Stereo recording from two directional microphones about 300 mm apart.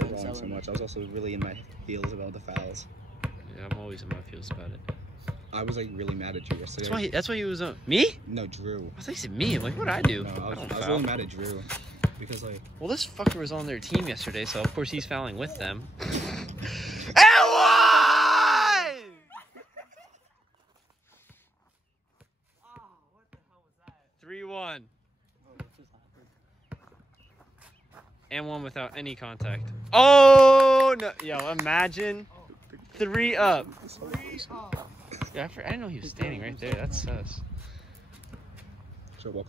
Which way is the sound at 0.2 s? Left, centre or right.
Right.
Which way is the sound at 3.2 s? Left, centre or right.
Centre.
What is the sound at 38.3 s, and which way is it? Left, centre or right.
Walk, centre.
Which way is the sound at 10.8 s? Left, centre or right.
Right.